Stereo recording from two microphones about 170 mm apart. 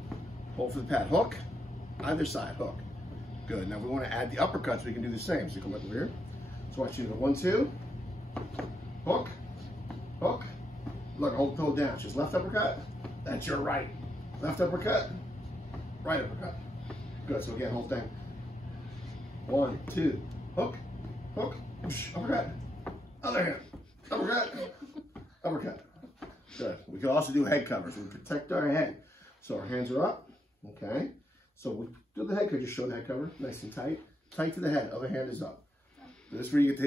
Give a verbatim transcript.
Hold for the pad. Hook. Either side. Hook. Good. Now if we want to add the uppercuts, we can do the same. So come over here. So I want you to go one, two. Hook. Hook. Look, hold the pillow down. Just left uppercut. That's your right. Left uppercut. Right uppercut. Good. So again, whole thing. One, two. Hook. Hook. Uppercut. Other hand. Uppercut. Uppercut. Good. We can also do head covers. We protect our head. So our hands are up. Okay. So we do the head cover. Just show the head cover. Nice and tight. Tight to the head. Other hand is up. This is where you get to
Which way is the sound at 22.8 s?
15° left (ahead or behind).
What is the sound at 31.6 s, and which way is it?
Speech, 15° left (ahead or behind).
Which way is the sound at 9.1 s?
15° left (ahead or behind).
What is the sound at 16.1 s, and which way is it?
A man's voice, 15° left (ahead or behind).